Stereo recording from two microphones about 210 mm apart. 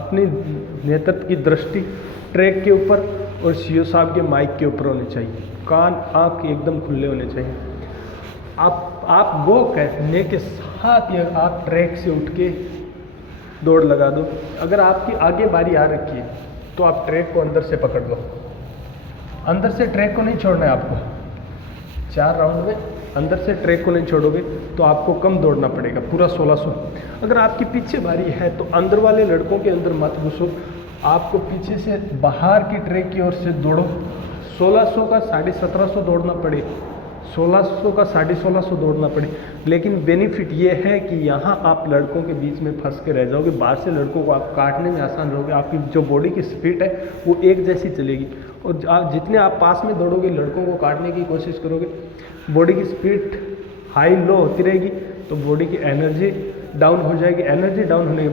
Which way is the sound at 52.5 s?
55° left (ahead or behind).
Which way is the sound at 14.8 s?
45° left (ahead or behind).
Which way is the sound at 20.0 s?
45° left (ahead or behind).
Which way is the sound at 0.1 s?
55° left (ahead or behind).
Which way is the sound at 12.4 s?
50° left (ahead or behind).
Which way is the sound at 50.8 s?
45° left (ahead or behind).